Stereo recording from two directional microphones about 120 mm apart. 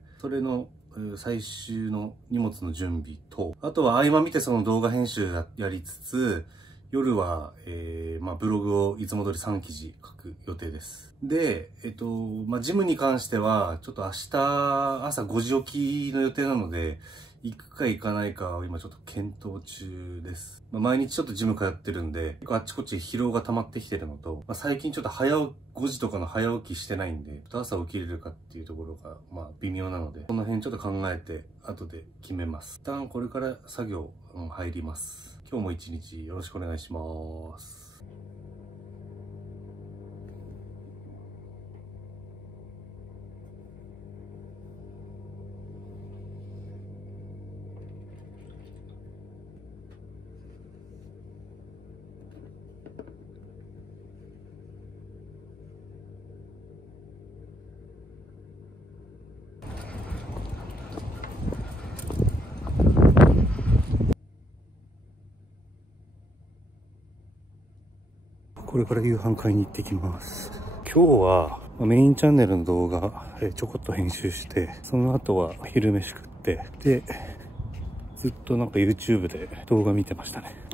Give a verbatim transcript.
それの最終の荷物の準備と、あとは合間見てその動画編集やりつつ、夜は、えー、まあ、ブログをいつも通りさんきじ書く予定です。で、えっと、まあ、ジムに関しては、ちょっと明日朝ごじ起きの予定なので、行くか行かないかは今ちょっと検討中です。まあ、毎日ちょっとジム通ってるんで、結構あっちこっち疲労が溜まってきてるのと、まあ、最近ちょっと早起き、ごじとかの早起きしてないんで、朝起きれるかっていうところが、まあ微妙なので、この辺ちょっと考えて、後で決めます。一旦これから作業、うん、入ります。今日も一日よろしくお願いします。これから夕飯買いに行ってきます。今日はメインチャンネルの動画ちょこっと編集して、その後は昼飯食って、で、ずっとなんか YouTube で動画見てましたね。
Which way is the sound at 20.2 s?
35° right (ahead or behind).